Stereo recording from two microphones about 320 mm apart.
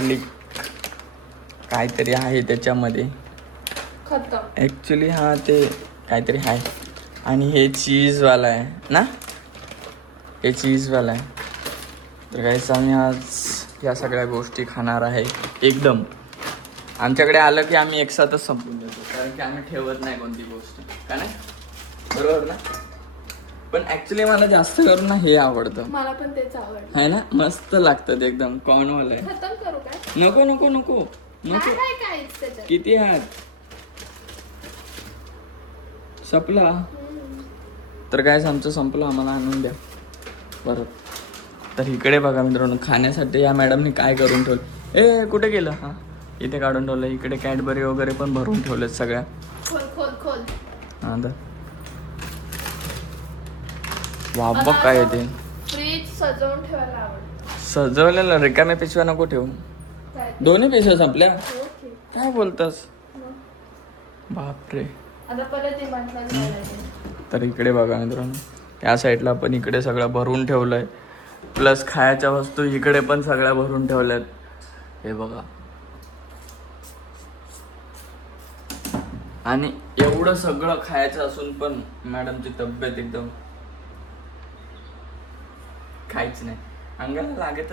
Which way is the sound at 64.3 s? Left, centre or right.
Centre.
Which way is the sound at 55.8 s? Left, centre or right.
Right.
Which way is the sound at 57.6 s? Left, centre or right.
Centre.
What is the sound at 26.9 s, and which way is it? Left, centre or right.
Speech, centre.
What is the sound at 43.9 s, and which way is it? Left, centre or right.
A man's voice, centre.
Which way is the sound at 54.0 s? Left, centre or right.
Centre.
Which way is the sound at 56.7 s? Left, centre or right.
Right.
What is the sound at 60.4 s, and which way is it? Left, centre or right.
A man's voice, centre.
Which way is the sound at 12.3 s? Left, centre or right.
Centre.